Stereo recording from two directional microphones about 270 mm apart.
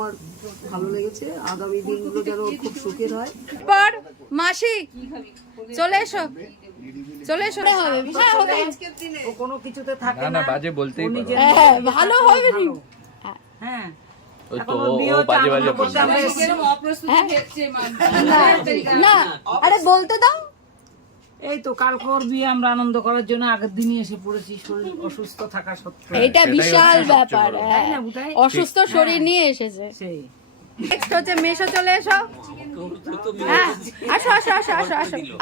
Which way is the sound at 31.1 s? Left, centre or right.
Centre.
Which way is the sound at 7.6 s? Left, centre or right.
Centre.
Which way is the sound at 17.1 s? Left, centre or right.
Left.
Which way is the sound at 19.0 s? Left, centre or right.
Centre.